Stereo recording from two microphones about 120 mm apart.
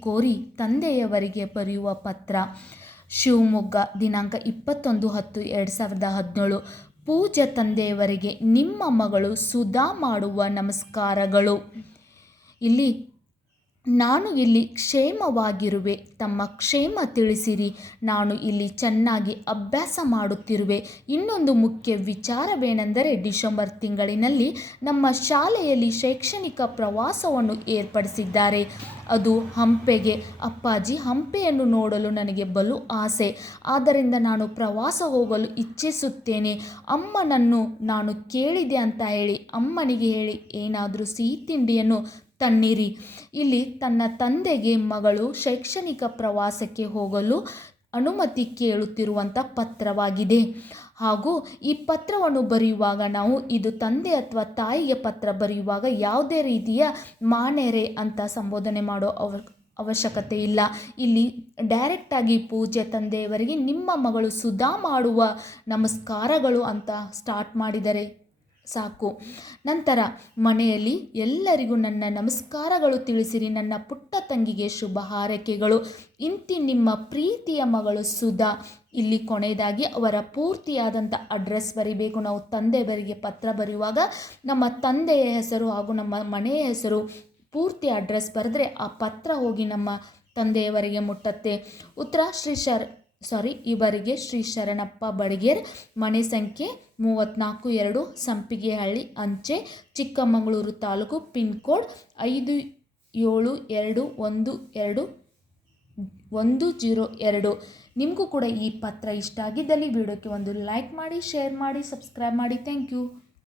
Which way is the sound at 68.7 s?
30° left (ahead or behind).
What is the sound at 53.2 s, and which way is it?
A woman's voice, 20° left (ahead or behind).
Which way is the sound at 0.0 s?
20° left (ahead or behind).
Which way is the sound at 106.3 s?
35° left (ahead or behind).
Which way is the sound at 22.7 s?
30° left (ahead or behind).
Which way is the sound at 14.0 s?
25° left (ahead or behind).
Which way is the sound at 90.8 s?
35° left (ahead or behind).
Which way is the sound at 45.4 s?
25° left (ahead or behind).